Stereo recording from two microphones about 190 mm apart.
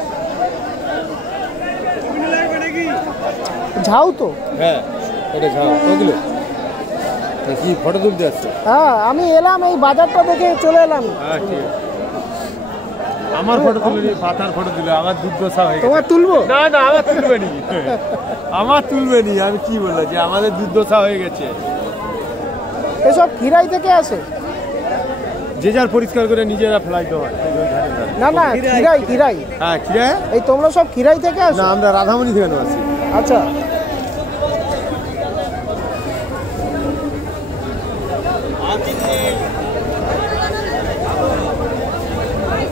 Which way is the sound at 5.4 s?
20° left (ahead or behind).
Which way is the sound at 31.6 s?
25° right (ahead or behind).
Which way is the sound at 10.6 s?
10° left (ahead or behind).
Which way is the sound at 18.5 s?
5° right (ahead or behind).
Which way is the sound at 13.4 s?
10° right (ahead or behind).